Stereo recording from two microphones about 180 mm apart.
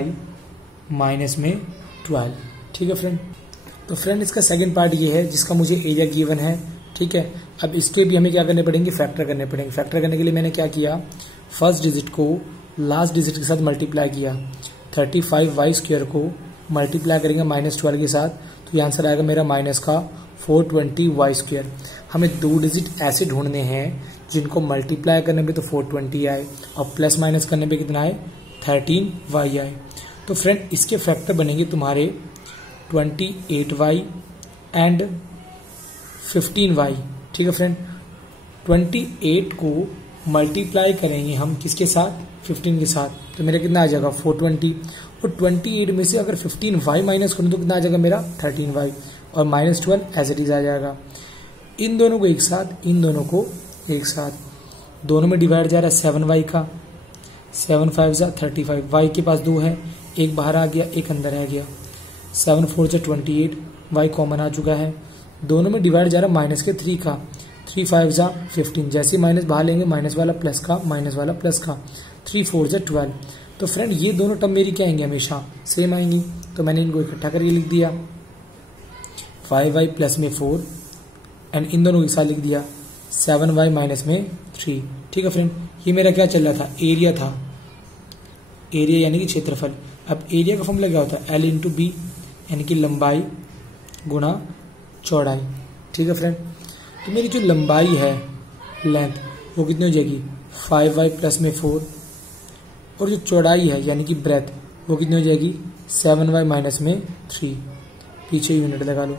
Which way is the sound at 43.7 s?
20° left (ahead or behind).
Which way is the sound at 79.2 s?
30° left (ahead or behind).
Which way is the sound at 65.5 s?
25° left (ahead or behind).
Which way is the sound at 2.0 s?
25° left (ahead or behind).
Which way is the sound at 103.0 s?
30° left (ahead or behind).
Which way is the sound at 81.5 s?
30° left (ahead or behind).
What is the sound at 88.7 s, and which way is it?
A man's voice, 35° left (ahead or behind).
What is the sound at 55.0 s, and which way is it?
Speech, 30° left (ahead or behind).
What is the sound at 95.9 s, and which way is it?
A man's voice, 20° left (ahead or behind).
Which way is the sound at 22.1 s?
20° left (ahead or behind).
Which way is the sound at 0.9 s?
50° left (ahead or behind).